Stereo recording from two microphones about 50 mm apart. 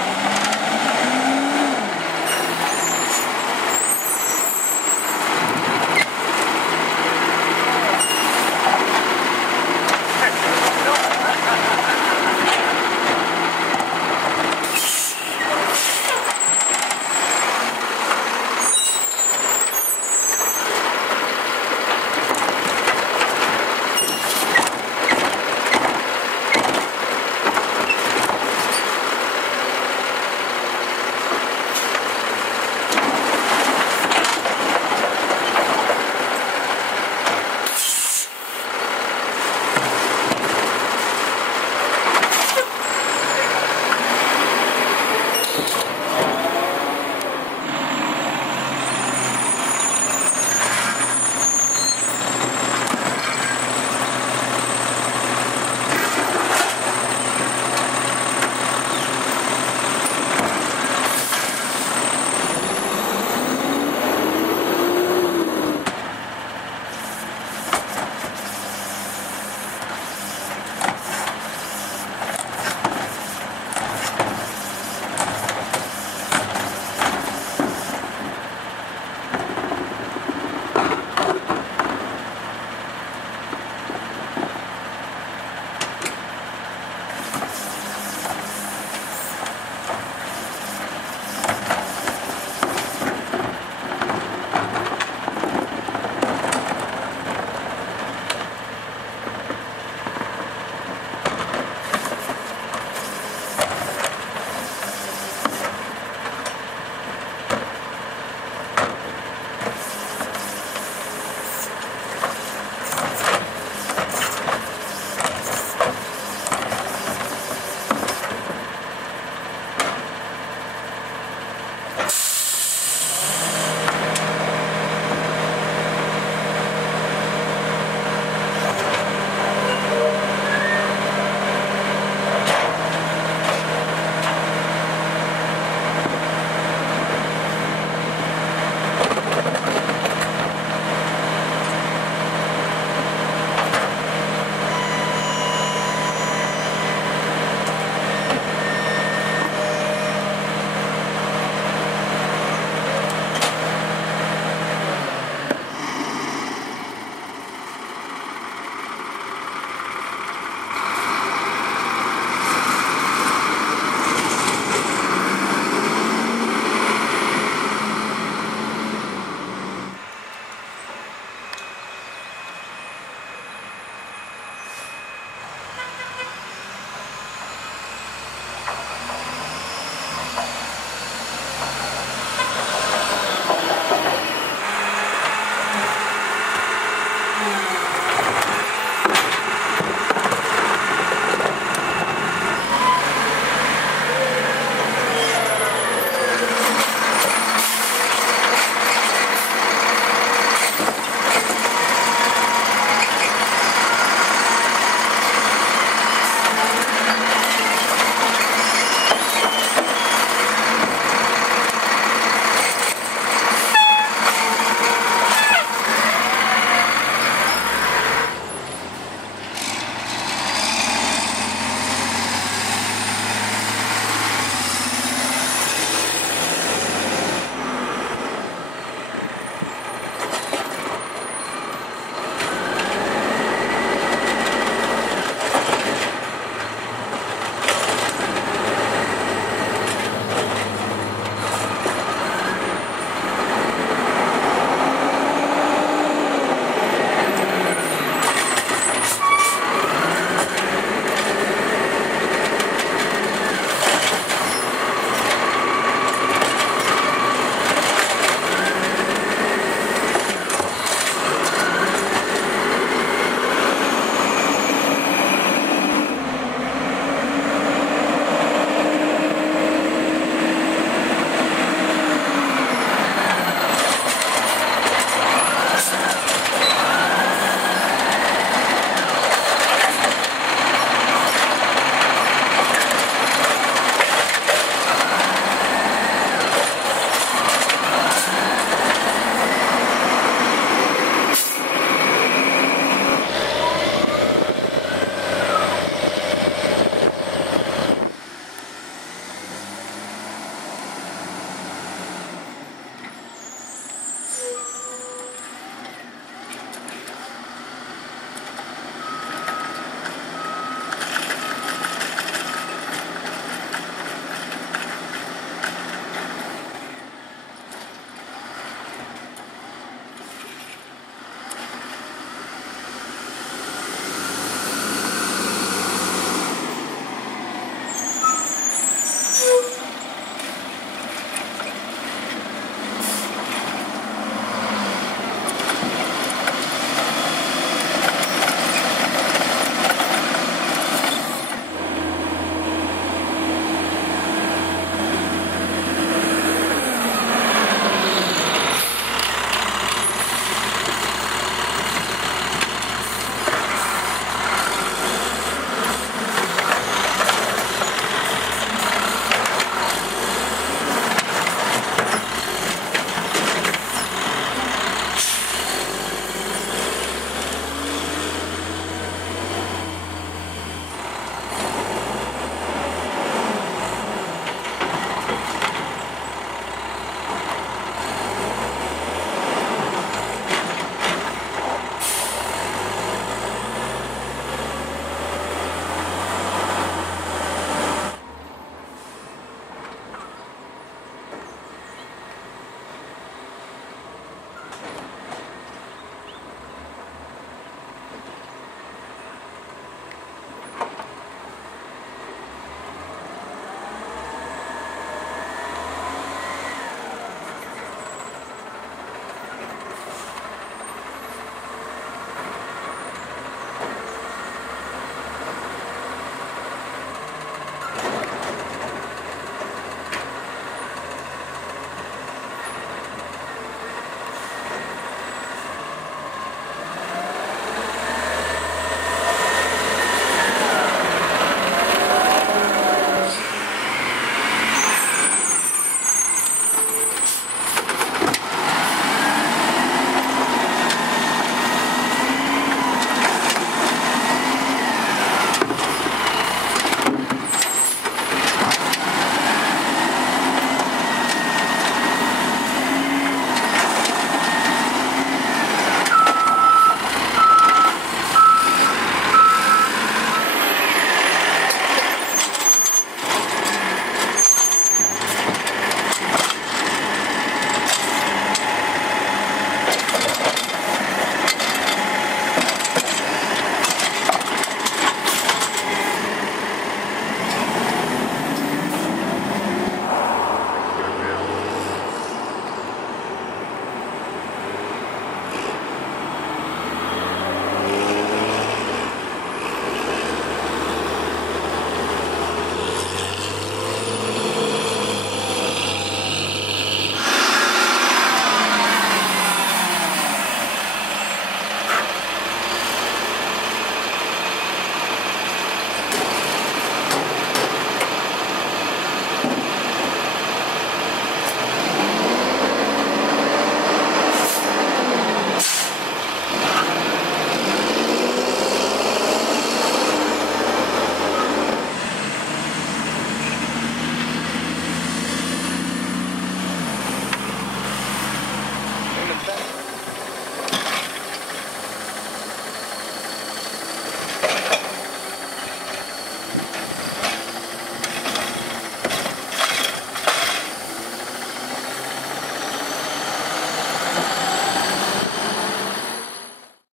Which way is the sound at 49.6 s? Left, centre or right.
Centre.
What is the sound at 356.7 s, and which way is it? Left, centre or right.
Vehicle, centre.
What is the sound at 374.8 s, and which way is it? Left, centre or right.
Train, centre.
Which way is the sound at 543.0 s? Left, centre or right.
Centre.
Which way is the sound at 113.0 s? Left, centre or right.
Centre.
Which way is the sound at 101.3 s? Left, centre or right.
Centre.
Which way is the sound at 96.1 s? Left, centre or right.
Centre.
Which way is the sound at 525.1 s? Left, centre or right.
Centre.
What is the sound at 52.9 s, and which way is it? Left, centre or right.
Vehicle, centre.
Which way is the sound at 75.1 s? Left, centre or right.
Centre.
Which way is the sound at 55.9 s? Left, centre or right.
Centre.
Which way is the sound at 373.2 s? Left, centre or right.
Centre.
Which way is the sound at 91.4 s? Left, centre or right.
Centre.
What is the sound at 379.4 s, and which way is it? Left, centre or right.
Vehicle, centre.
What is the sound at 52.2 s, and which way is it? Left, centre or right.
Vehicle, left.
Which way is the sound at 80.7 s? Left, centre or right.
Left.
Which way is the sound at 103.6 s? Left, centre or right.
Centre.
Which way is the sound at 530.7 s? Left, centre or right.
Centre.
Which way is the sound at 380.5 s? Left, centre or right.
Centre.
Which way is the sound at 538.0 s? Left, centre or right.
Centre.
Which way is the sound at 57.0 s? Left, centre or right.
Centre.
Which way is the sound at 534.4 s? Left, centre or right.
Centre.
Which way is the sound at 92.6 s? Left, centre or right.
Centre.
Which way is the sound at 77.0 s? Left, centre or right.
Centre.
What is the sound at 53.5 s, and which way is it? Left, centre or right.
Vehicle, centre.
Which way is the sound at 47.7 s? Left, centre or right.
Right.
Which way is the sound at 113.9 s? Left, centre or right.
Centre.